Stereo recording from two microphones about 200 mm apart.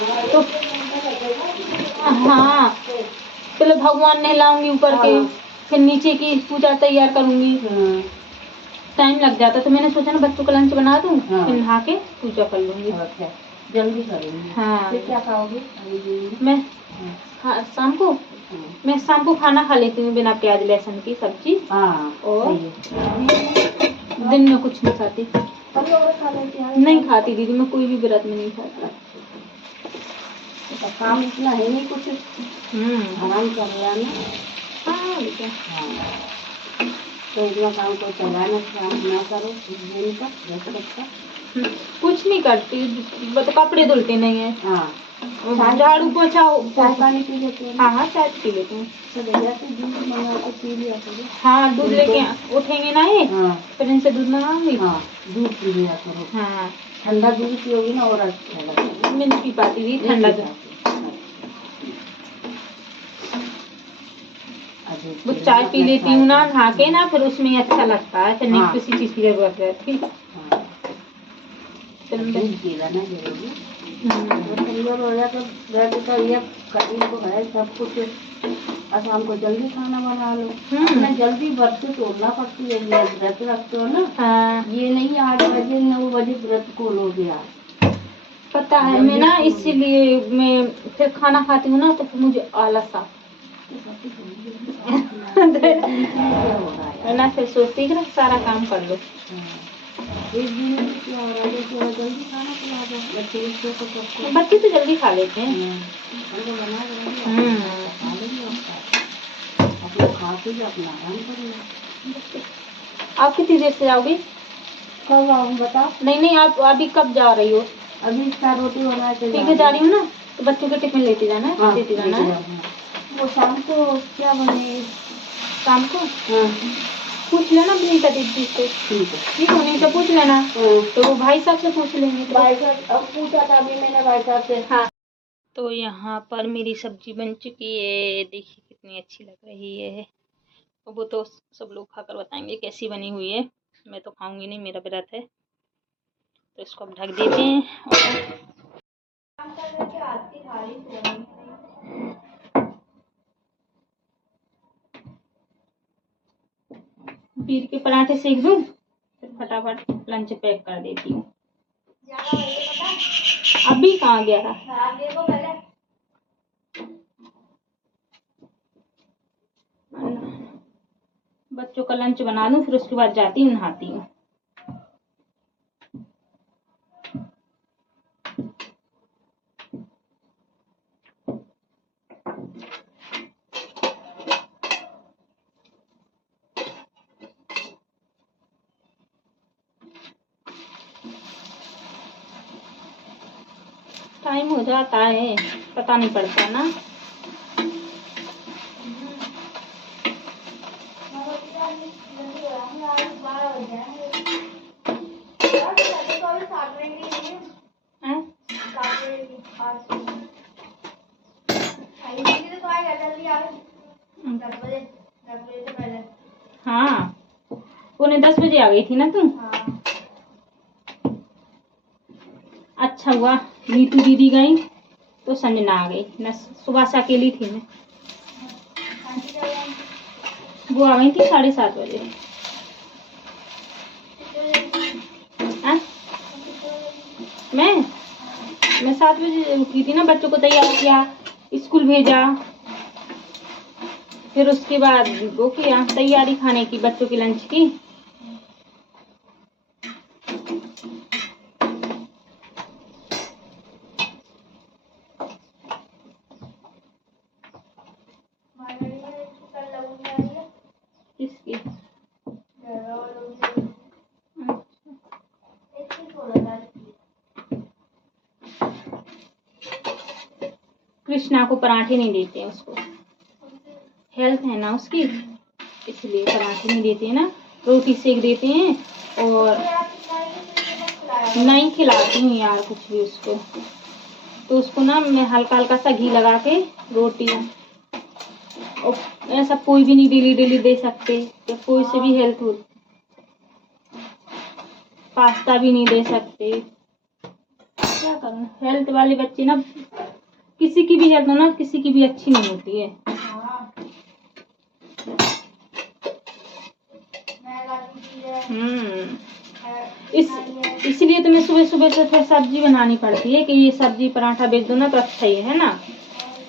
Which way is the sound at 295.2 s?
Centre (ahead or behind).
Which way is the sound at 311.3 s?
Centre (ahead or behind).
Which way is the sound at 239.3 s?
Centre (ahead or behind).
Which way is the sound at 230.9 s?
Centre (ahead or behind).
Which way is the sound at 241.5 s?
Centre (ahead or behind).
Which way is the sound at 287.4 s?
Centre (ahead or behind).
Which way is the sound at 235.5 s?
Centre (ahead or behind).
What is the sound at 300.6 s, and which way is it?
Speech, centre (ahead or behind).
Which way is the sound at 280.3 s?
Centre (ahead or behind).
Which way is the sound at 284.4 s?
Centre (ahead or behind).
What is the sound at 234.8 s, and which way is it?
Dishes, centre (ahead or behind).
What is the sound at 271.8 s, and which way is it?
Speech, centre (ahead or behind).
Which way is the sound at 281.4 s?
Centre (ahead or behind).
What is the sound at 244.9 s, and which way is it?
Speech, centre (ahead or behind).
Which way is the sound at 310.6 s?
15° left (ahead or behind).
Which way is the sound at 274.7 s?
Centre (ahead or behind).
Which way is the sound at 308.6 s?
Centre (ahead or behind).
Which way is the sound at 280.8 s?
Centre (ahead or behind).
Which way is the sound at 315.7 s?
Centre (ahead or behind).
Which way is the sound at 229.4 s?
15° right (ahead or behind).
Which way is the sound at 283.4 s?
Centre (ahead or behind).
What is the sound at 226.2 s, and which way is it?
Speech, centre (ahead or behind).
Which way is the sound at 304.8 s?
Centre (ahead or behind).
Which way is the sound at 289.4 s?
Centre (ahead or behind).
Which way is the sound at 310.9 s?
Centre (ahead or behind).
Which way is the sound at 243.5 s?
Centre (ahead or behind).